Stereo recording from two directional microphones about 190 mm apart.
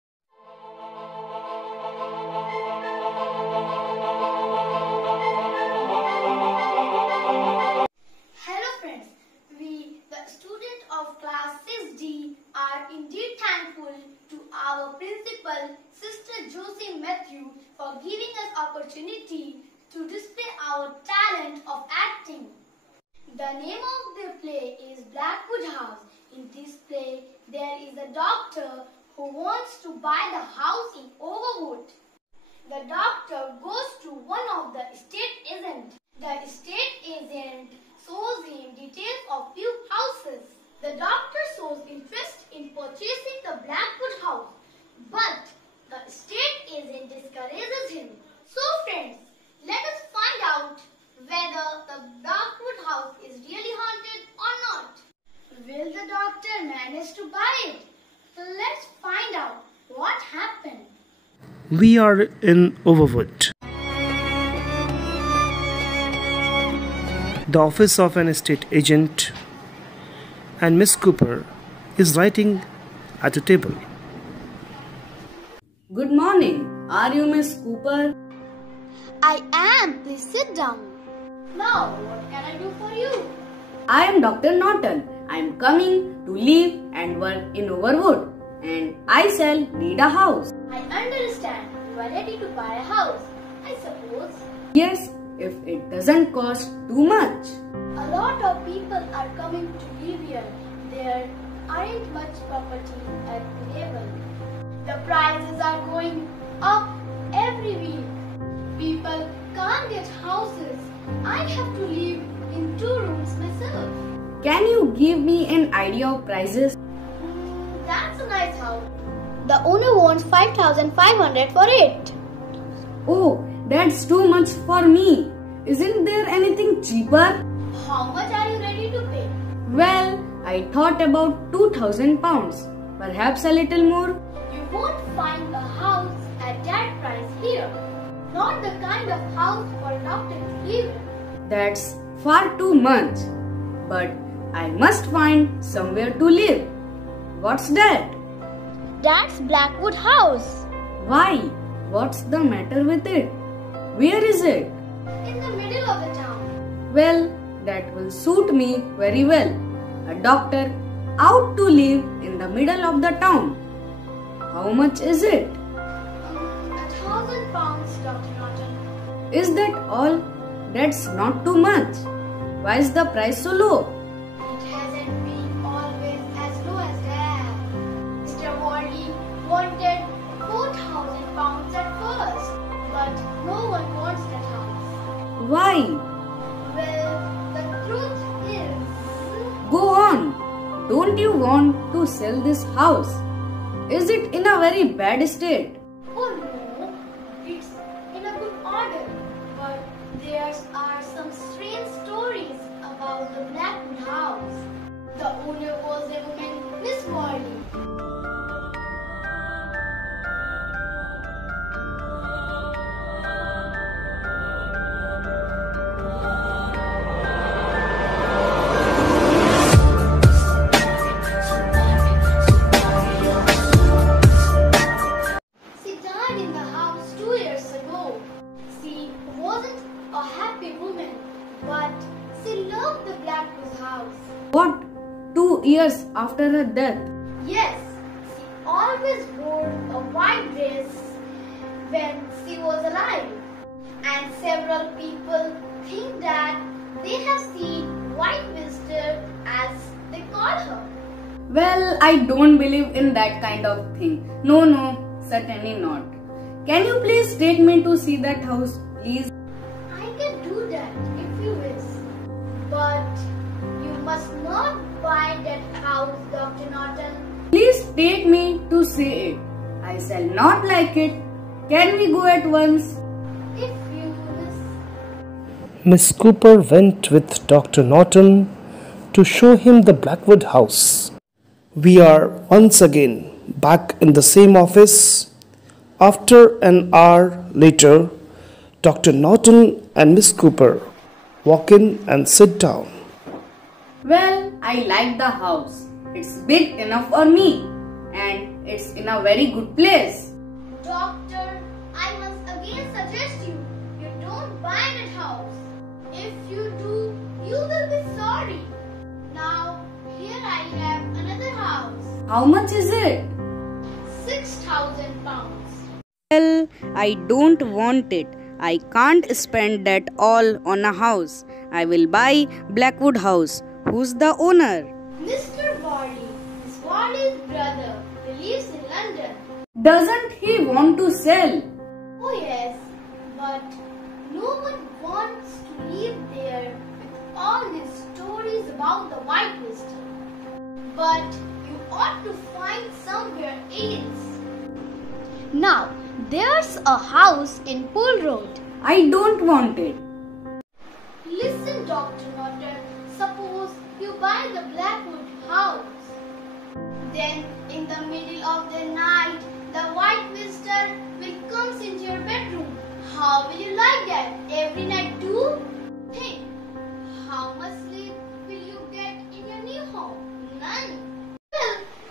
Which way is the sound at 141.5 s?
Centre (ahead or behind).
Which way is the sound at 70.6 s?
Centre (ahead or behind).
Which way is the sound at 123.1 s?
10° right (ahead or behind).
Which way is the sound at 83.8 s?
5° right (ahead or behind).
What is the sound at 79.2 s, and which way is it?
A child's voice, 20° right (ahead or behind).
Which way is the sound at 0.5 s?
Centre (ahead or behind).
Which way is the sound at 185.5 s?
Centre (ahead or behind).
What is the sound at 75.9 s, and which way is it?
A woman's voice, centre (ahead or behind).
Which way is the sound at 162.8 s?
Centre (ahead or behind).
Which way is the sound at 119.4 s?
35° right (ahead or behind).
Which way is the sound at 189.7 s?
Centre (ahead or behind).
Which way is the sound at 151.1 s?
Centre (ahead or behind).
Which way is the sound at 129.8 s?
5° right (ahead or behind).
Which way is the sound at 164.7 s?
Centre (ahead or behind).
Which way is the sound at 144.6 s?
Centre (ahead or behind).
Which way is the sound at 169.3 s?
Centre (ahead or behind).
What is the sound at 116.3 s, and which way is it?
Speech, 10° right (ahead or behind).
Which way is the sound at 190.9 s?
Centre (ahead or behind).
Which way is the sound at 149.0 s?
20° right (ahead or behind).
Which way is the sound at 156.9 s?
Centre (ahead or behind).